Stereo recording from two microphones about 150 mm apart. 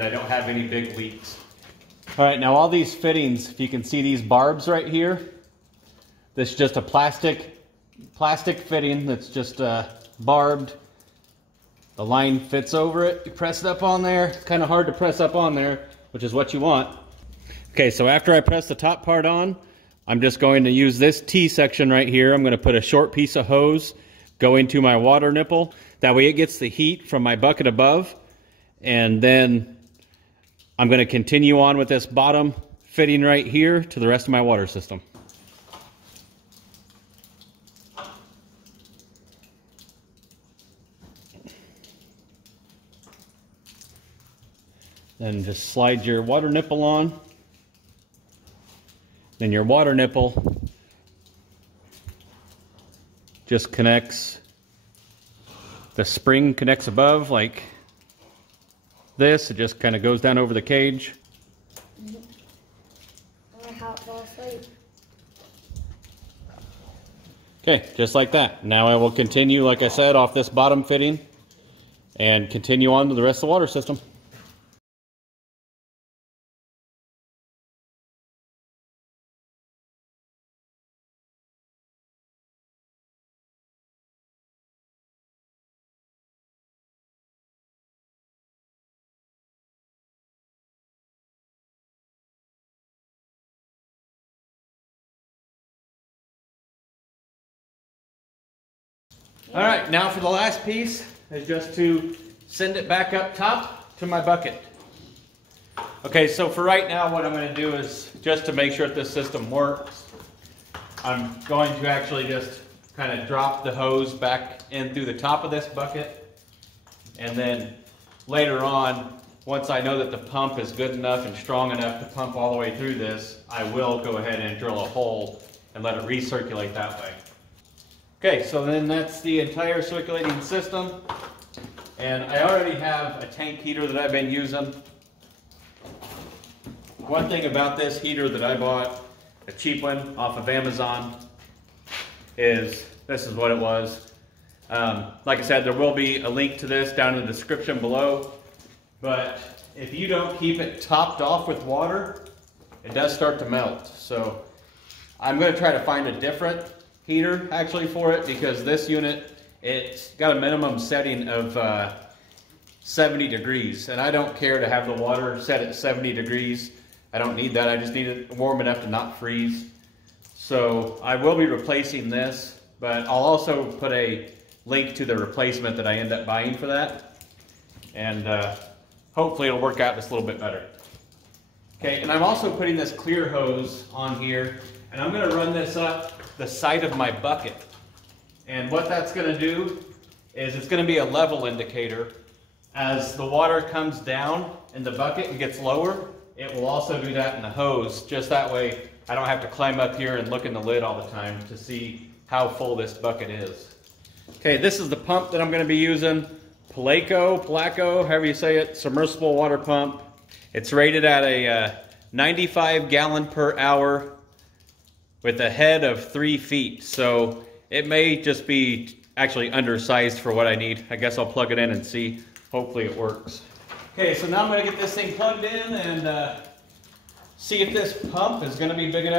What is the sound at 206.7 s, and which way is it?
A man's voice, 10° right (ahead or behind).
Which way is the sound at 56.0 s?
55° right (ahead or behind).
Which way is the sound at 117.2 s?
5° left (ahead or behind).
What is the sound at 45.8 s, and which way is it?
A man's voice, 60° right (ahead or behind).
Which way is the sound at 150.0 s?
20° left (ahead or behind).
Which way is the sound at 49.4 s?
70° right (ahead or behind).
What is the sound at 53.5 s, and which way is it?
Speech, 65° right (ahead or behind).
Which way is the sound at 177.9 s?
15° left (ahead or behind).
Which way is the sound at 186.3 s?
Centre (ahead or behind).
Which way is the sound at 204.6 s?
Centre (ahead or behind).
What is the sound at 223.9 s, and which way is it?
A man's voice, 25° left (ahead or behind).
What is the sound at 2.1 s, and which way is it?
Speech, 40° right (ahead or behind).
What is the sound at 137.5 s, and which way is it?
A man's voice, 35° left (ahead or behind).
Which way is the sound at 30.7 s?
75° right (ahead or behind).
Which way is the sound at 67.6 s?
35° right (ahead or behind).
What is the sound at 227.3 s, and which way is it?
A man's voice, 30° left (ahead or behind).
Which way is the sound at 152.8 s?
25° left (ahead or behind).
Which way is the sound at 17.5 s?
90° right.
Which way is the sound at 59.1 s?
60° right (ahead or behind).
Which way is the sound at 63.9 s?
75° right (ahead or behind).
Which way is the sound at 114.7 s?
5° right (ahead or behind).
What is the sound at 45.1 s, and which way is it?
Speech, 60° right (ahead or behind).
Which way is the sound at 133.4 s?
20° left (ahead or behind).